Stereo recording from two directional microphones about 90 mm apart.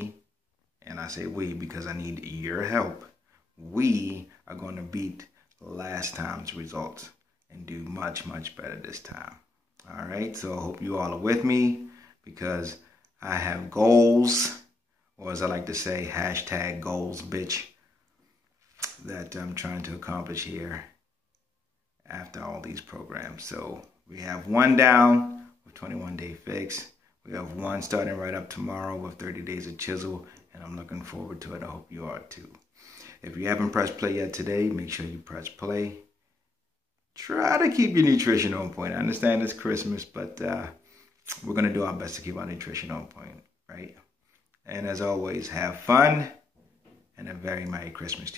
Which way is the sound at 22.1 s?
35° right (ahead or behind).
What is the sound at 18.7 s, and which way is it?
Speech, 30° right (ahead or behind).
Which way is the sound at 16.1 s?
30° right (ahead or behind).